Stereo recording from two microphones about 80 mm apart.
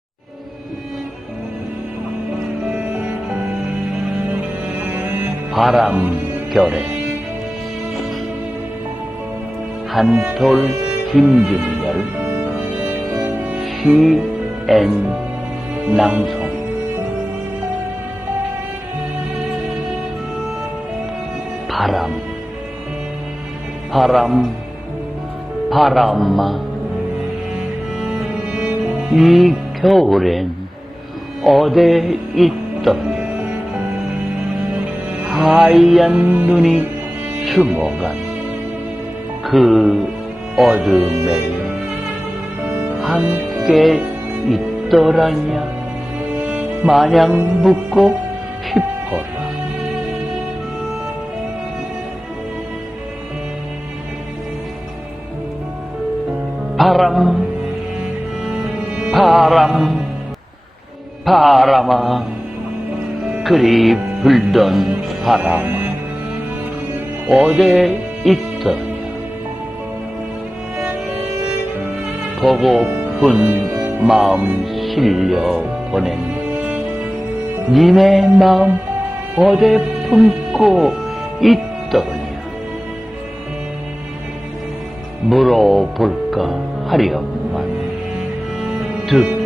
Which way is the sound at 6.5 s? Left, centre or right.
Centre.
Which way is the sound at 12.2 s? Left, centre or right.
Right.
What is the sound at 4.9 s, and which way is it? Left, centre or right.
Music, right.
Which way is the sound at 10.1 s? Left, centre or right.
Centre.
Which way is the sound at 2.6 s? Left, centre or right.
Centre.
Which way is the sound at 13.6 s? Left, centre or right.
Centre.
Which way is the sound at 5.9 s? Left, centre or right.
Centre.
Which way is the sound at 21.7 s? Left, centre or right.
Centre.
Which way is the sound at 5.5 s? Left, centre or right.
Centre.